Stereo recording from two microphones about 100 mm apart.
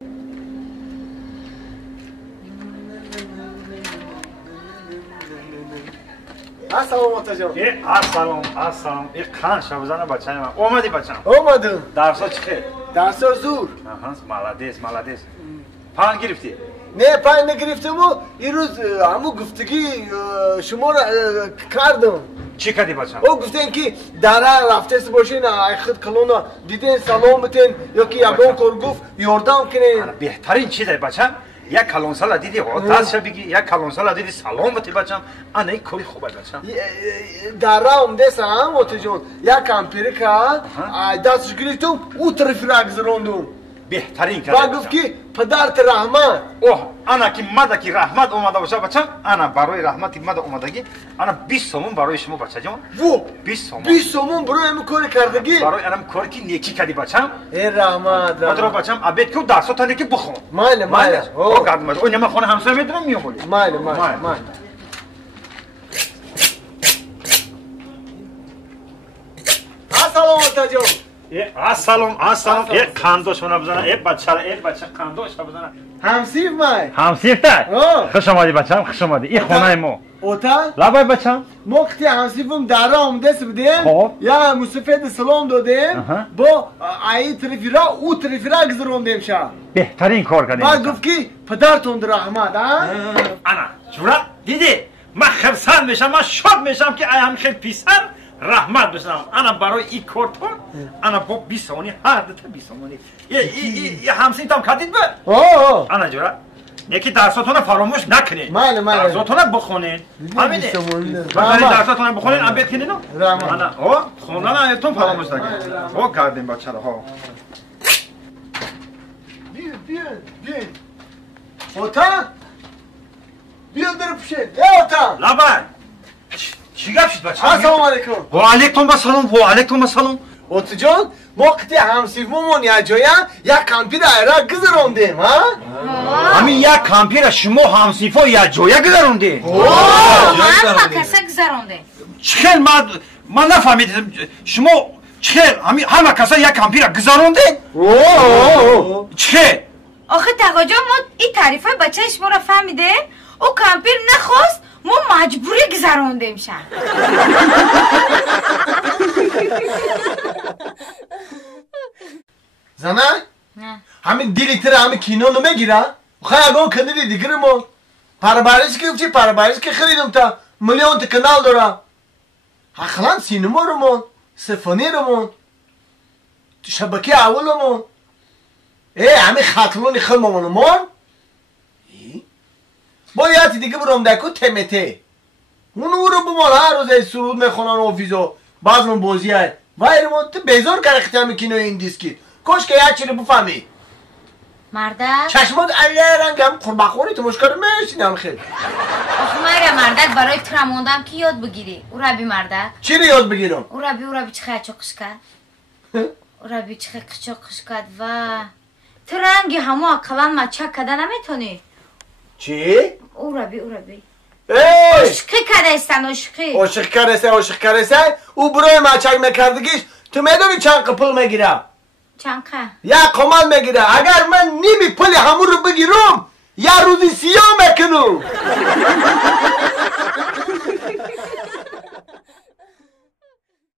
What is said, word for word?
السلام آتاجان. ای السلام السلام. ای خان شبزانه بچه من. اومدی بچه‌م. اومدم. درسا چخیر؟ درسا زور. آها مالادیس مالادیس. پان گرفتی؟ نه پان نگرفتم و این روز همو گفتگی شما را کردم. چی کردی بچه‌م؟ او گفتن که داره رفته است باشین خود کلونا دیدین سلام بتین یا که یگان کار گفت یاردم کنین. بهترین چیزه بچه‌م. یک کلون سال دیدی آتش بگی یک کلون سال دیدی سلام بتی بچم آنها یک کاری خوبه بچم در راه اومده سام آتجان یک کامپیرکا دستش گرفتم او طرفی را گذراندم بهترین کار با گفت که پدرت رحمت اوه آنها که ماده که رحمت اومده باشه بچم آنها برای رحمتی ماده اومدگی آنها بیست سومون برای شما بچه جان و بیست سومون بیست سومون برای هم کاری کردگی برای آنم کاری که نیکی کردی بچم ای رحمت مادر بچم ابد کو درس تا نیکی بخون ماله ماله او گرد ماده اون خونه همسایه میدونم میومدی ماله ماله ماله السلام آتجان السلام السلام یک خاندوش من بزنم یک بچه را یک بچه خاندوش بزنم همسیف مای همسیف تا خوش آمدی بچه‌م خوش آمدی این خونه ما اوتا لبای بچه‌م ما وقتی همسیفم در راه اومده بودیم یا مسافت سلام دادیم با ای طرفی را او طرفی را گذروندیم شا بهترین کار کردیم بعد گفت که پدرتون رحمت انا جورا دیدی من خرسند میشم من شاد میشم که ایم خیلی پیسر رحمت بشنم انا برای این کارتون انا با بیست سومونی هر دو تا بیست سومونی یه همسین تام کردید به انا جورا یکی درساتون فراموش نکنید درساتون بخونید همینه وقتی درساتون بخونید ام بیت کنید انا او خوندن ایتون فراموش نکنید او کردیم بچه ها بیا بیا بیا اوتا بیا در پشت یا اوتا لبن چی گپ شد بچه؟ السلام علیکم. و علیکم السلام و علیکم السلام. آتجان وقتی همسیفمون یا جایی یک کامپیر ایران گذروندیم ها؟ همین یک کامپیر شما همسیفا یا جایی گذروندیم. اوه من با کسی گذروندیم. چخیل من من نفهمیدم شما چخیل همین همه کسی یک کامپیر گذروندیم؟ اوه چخیل؟ آخه تقا جان ما این تعریفه بچه شما را فهمیده او کامپیر نخواست ما مجبوری گذروندیم شن زنه؟ همین دی لیتر همین کینو نمیگیره؟ خواهی اگه کندی دیگر ما پربارش که چی پربارش که خریدم تا میلیون تا کانال داره حقلا سینما رو من سفانی رو من شبکه اول رو من ای همین خطلونی خیلی مامانو من باید دیگه برام دکو تمته اون او رو بمال هر روز سرود میخونن آفیزو بعض من بازی های وای رو تو بیزار کرختی همی کینو این دیسکی کاش که یک چی رو بفهمی مرده؟ چشمات علیه رنگ هم قربخوری تو مشکل میشینم خیلی آخه مگه مردک برای ترموندم که یاد بگیری او ربی مردک چی رو یاد بگیرم؟ او ربی او ربی چخه چاقش کرد او ربی چخه چاقش کرد و تو رنگی همو اقلا مچک کده نمیتونی چی؟ او ربی او ربی عشقی کرستن عشقی عشق کرسته عشق کرسته او برای مچک میکردگیش تو میدونی چند قپل میگیره چند قه؟ یک قمال میگیره اگر من نیمی پلی همون رو بگیرم یه روزی سیاه میکنم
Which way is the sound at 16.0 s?
5° right (ahead or behind).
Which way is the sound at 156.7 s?
Centre (ahead or behind).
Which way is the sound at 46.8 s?
Centre (ahead or behind).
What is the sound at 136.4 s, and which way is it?
Speech, 50° right (ahead or behind).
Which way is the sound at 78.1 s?
Centre (ahead or behind).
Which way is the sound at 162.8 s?
10° right (ahead or behind).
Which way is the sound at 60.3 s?
15° right (ahead or behind).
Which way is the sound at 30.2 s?
Centre (ahead or behind).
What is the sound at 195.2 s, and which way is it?
A man's voice, 10° right (ahead or behind).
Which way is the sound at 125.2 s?
25° right (ahead or behind).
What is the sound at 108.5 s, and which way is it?
Speech, 25° right (ahead or behind).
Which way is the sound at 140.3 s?
10° right (ahead or behind).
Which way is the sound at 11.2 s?
20° right (ahead or behind).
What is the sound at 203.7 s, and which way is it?
A woman's voice, centre (ahead or behind).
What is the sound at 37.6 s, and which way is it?
A man's voice, 15° right (ahead or behind).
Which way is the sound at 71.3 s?
10° right (ahead or behind).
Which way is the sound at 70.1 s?
15° right (ahead or behind).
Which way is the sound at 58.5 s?
5° right (ahead or behind).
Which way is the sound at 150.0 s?
20° right (ahead or behind).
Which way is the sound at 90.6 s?
20° right (ahead or behind).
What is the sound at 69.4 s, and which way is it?
Dog, 10° right (ahead or behind).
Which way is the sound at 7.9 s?
5° right (ahead or behind).